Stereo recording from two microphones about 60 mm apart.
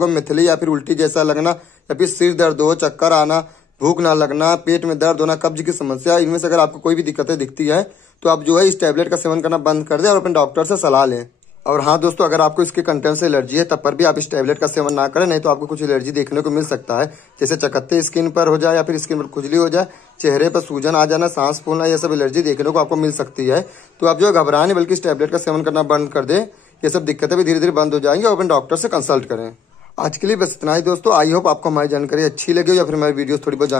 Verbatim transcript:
मिथली या फिर उल्टी जैसा लगना या फिर सिर दर्द हो, चक्कर आना, भूख ना लगना, पेट में दर्द होना, कब्ज की समस्या, इनमें से अगर आपको कोई भी दिक्कतें दिखती है तो आप जो है इस टैबलेट का सेवन करना बंद कर दें और अपने डॉक्टर से सलाह लें। और हाँ दोस्तों, अगर आपको इसके कंटेंट से एलर्जी है तब पर भी आप इस टैबलेट का सेवन ना करें, नहीं तो आपको कुछ एलर्जी देखने को मिल सकता है, जैसे चकत्ते स्किन पर हो जाए या फिर स्किन पर खुजली हो जाए, चेहरे पर सूजन आ जाना, सांस फूलना, यह सब एलर्जी देखने को आपको मिल सकती है। तो आप जो है घबराएं नहीं, बल्कि इस टैबलेट का सेवन करना बंद कर दें। ये सब दिक्कतें भी धीरे धीरे बंद हो जाएंगी और अपने डॉक्टर से कंसल्ट करें। आज के लिए बस इतना ही दोस्तों। आई होप आपको हमारी जानकारी अच्छी लगी या फिर हमारी वीडियो थोड़ी बहुत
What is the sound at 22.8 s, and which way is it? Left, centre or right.
Speech, centre.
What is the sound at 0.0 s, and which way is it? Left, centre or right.
A man's voice, left.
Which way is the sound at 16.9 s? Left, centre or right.
Left.